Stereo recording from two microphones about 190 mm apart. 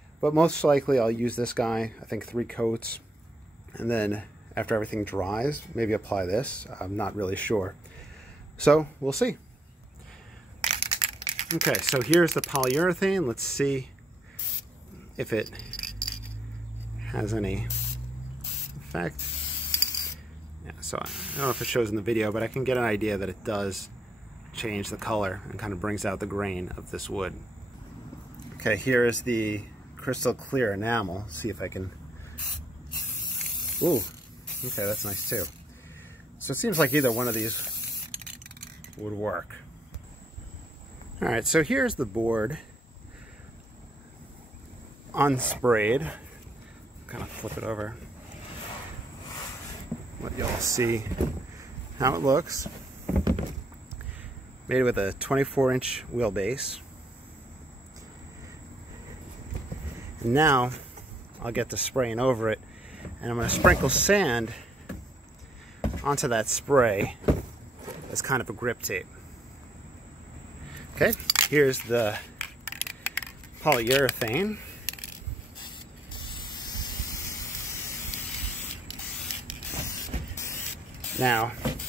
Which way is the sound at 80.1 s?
30° right (ahead or behind).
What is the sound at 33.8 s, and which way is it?
Ratchet, 20° left (ahead or behind).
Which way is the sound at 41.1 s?
Centre (ahead or behind).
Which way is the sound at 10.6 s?
35° right (ahead or behind).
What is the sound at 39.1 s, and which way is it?
Speech, 5° left (ahead or behind).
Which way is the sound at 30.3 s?
5° left (ahead or behind).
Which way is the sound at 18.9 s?
Centre (ahead or behind).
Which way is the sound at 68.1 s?
15° right (ahead or behind).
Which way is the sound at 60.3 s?
15° right (ahead or behind).